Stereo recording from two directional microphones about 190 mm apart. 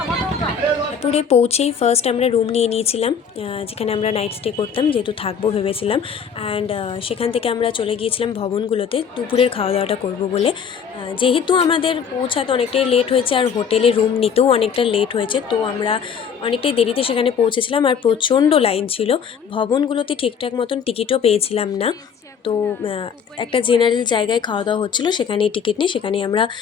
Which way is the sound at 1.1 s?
35° left (ahead or behind).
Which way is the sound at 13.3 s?
30° left (ahead or behind).